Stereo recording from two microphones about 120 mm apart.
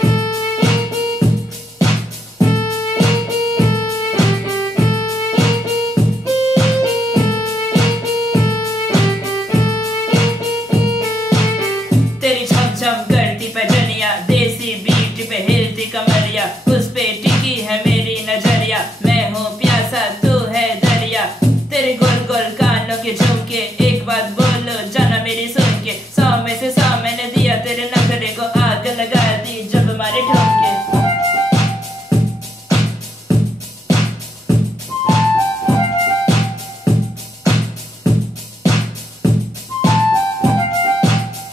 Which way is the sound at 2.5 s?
30° left (ahead or behind).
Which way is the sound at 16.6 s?
Centre (ahead or behind).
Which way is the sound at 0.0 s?
30° left (ahead or behind).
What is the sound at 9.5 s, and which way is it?
Music, 30° left (ahead or behind).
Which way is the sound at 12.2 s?
Centre (ahead or behind).